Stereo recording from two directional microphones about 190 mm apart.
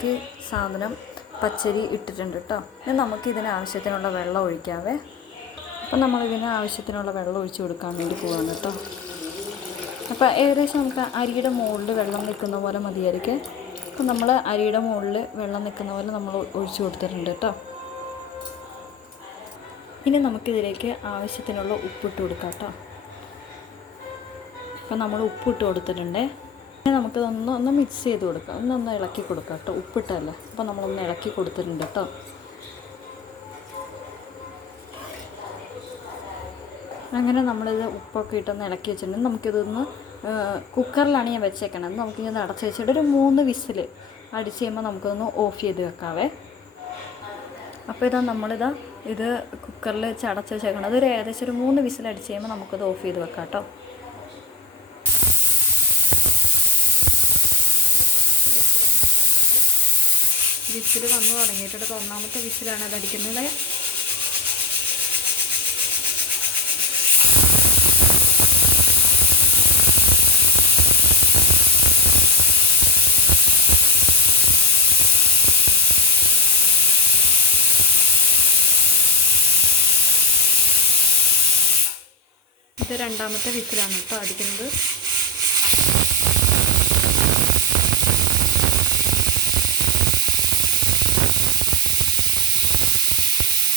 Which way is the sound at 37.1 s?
20° left (ahead or behind).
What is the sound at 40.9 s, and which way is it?
A woman's voice, 20° left (ahead or behind).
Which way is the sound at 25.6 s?
30° left (ahead or behind).